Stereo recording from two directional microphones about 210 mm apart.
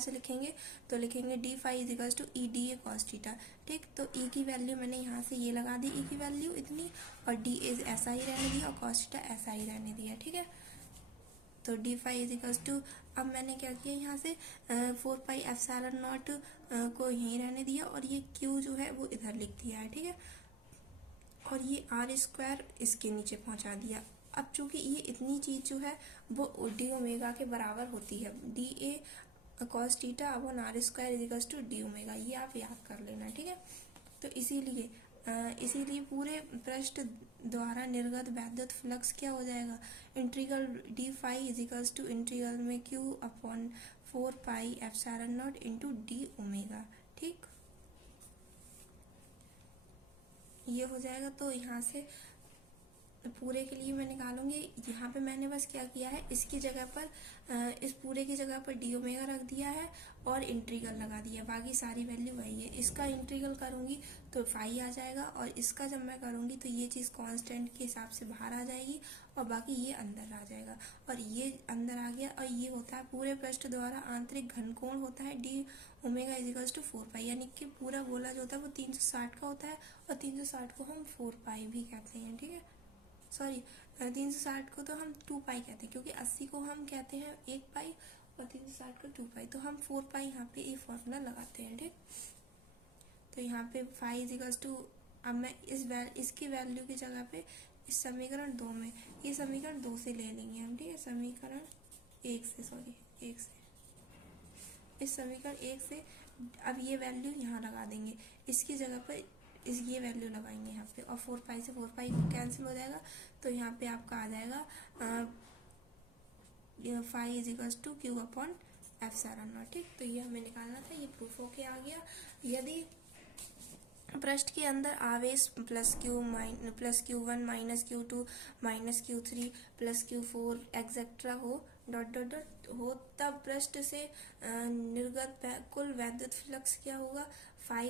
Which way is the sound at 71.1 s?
50° right (ahead or behind).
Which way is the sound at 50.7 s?
50° right (ahead or behind).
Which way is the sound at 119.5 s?
50° right (ahead or behind).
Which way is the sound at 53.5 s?
50° right (ahead or behind).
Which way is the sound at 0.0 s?
50° right (ahead or behind).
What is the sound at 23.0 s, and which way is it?
A woman's voice, 55° right (ahead or behind).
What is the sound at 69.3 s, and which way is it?
A woman's voice, 50° right (ahead or behind).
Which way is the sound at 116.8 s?
55° right (ahead or behind).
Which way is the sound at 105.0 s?
45° right (ahead or behind).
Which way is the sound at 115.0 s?
50° right (ahead or behind).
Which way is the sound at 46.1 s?
50° right (ahead or behind).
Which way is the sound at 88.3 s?
40° right (ahead or behind).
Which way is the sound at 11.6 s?
50° right (ahead or behind).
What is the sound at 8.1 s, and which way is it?
A woman's voice, 50° right (ahead or behind).